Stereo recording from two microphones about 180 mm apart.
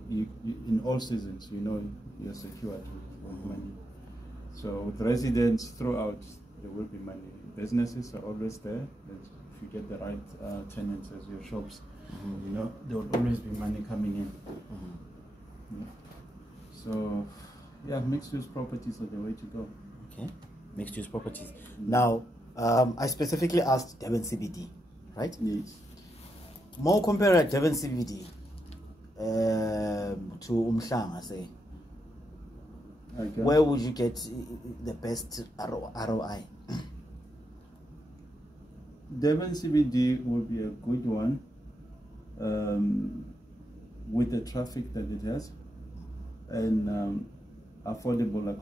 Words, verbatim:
you, you, in all seasons, you know you're secured with money. So with residents throughout, there will be money. Businesses are always there. If you get the right uh, tenants as your shops, mm-hmm. you know, there will always be money coming in. Mm-hmm. yeah. So, yeah, mixed-use properties are the way to go. Okay, mixed-use properties. Mm-hmm. Now, um, I specifically asked Durban C B D, right? Yes. More compare Durban C B D um, to Umhlanga, say. Okay. Where would you get the best R O I? Durban C B D will be a good one um, with the traffic that it has and um, affordable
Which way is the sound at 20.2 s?
5° left (ahead or behind).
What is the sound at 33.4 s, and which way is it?
Speech, 20° left (ahead or behind).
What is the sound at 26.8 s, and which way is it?
A man's voice, 20° left (ahead or behind).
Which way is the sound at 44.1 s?
20° left (ahead or behind).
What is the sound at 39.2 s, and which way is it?
Speech, 20° left (ahead or behind).